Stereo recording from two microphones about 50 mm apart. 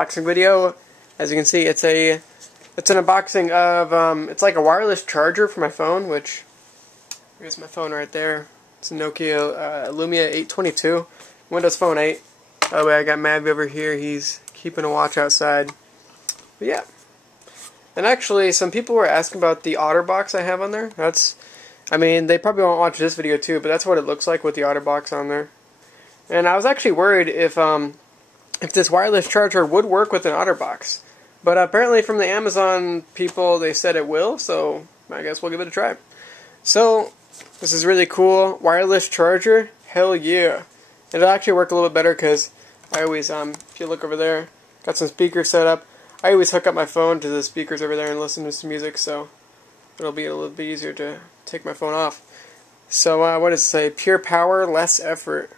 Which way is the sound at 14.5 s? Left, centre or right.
Left.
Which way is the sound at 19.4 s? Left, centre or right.
Left.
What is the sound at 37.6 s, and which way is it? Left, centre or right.
Speech, left.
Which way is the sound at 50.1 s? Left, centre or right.
Left.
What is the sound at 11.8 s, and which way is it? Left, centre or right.
Speech, left.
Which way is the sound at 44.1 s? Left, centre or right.
Left.